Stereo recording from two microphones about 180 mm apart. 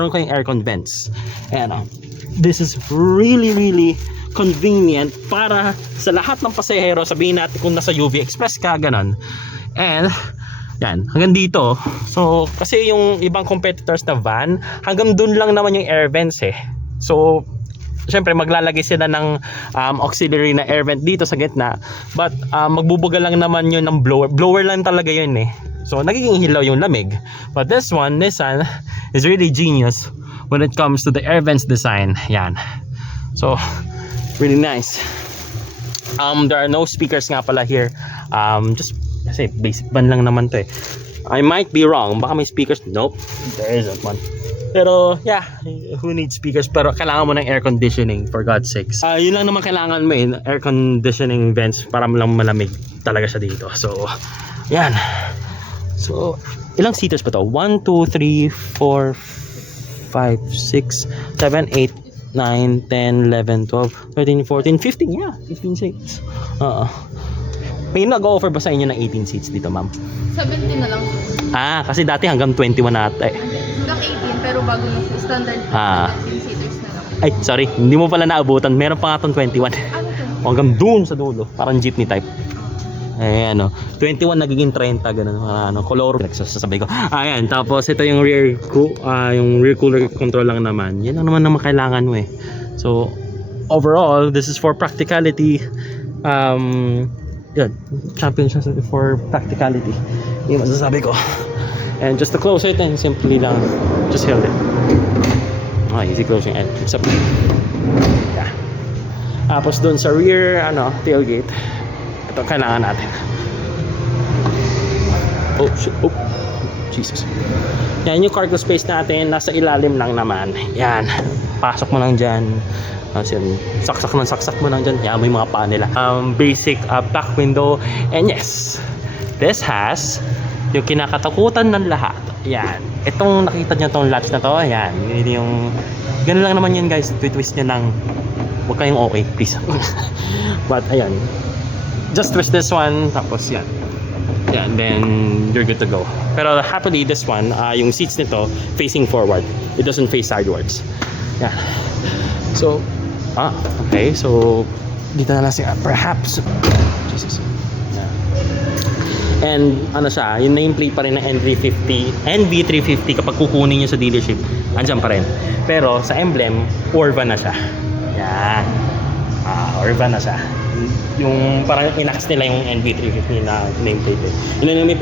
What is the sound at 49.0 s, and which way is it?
Speech, 40° left (ahead or behind).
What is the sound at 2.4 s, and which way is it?
Speech, 30° left (ahead or behind).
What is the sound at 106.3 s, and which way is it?
Speech, 30° left (ahead or behind).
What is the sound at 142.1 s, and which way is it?
Speech, 15° left (ahead or behind).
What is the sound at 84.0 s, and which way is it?
A man's voice, 50° left (ahead or behind).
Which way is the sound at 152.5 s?
25° left (ahead or behind).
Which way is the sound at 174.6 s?
30° left (ahead or behind).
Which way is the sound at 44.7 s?
35° left (ahead or behind).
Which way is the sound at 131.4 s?
5° right (ahead or behind).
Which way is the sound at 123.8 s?
10° left (ahead or behind).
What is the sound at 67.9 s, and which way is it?
Speech, 25° left (ahead or behind).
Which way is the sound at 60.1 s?
15° left (ahead or behind).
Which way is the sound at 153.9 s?
Centre (ahead or behind).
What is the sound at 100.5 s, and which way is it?
Speech, 40° left (ahead or behind).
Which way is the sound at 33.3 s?
10° left (ahead or behind).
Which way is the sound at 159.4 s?
20° left (ahead or behind).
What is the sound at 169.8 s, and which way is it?
A man's voice, 15° left (ahead or behind).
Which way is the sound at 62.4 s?
20° left (ahead or behind).